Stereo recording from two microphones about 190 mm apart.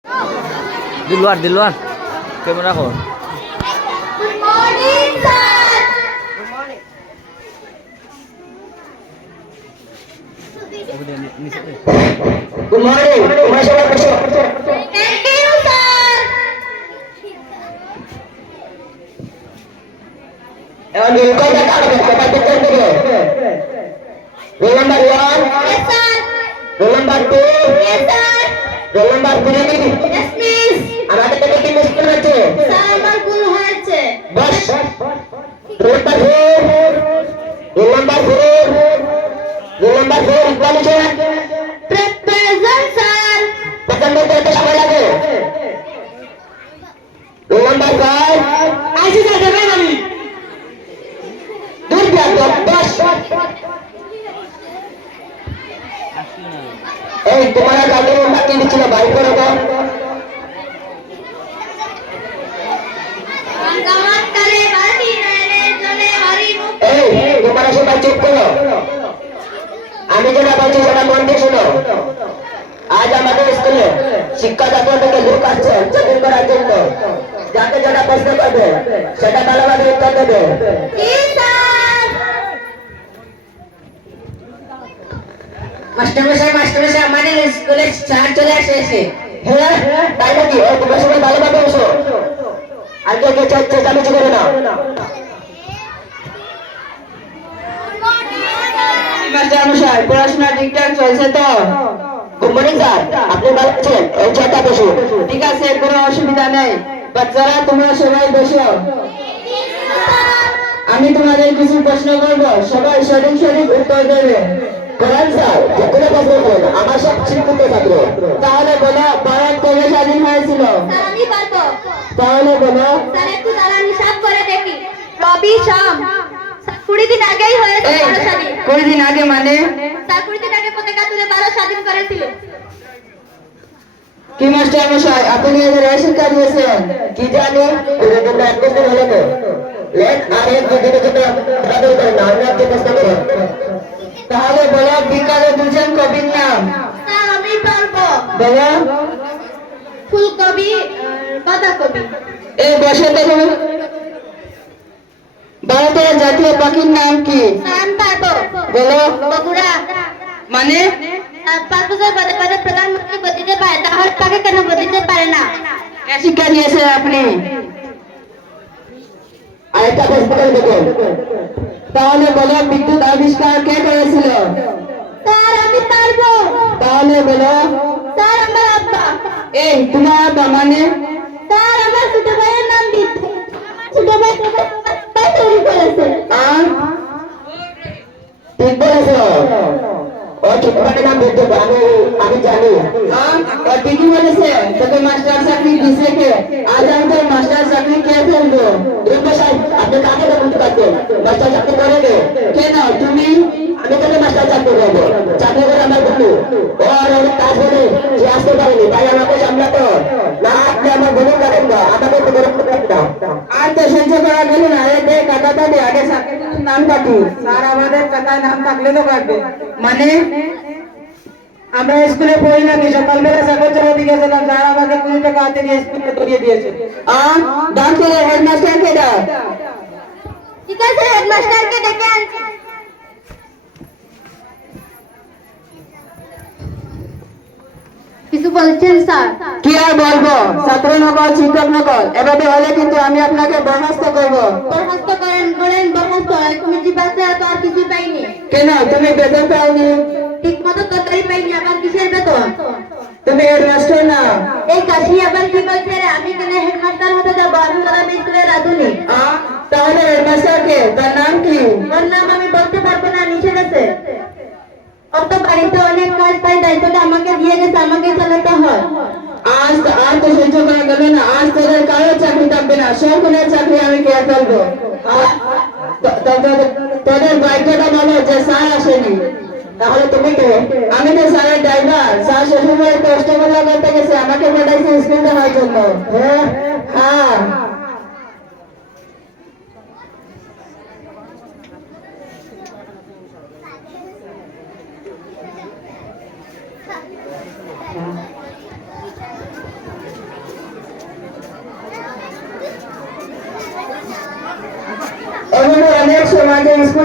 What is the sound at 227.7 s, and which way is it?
A woman's voice, 30° right (ahead or behind).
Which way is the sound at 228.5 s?
40° right (ahead or behind).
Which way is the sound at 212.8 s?
55° right (ahead or behind).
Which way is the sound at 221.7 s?
45° right (ahead or behind).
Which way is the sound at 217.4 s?
55° right (ahead or behind).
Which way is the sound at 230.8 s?
20° right (ahead or behind).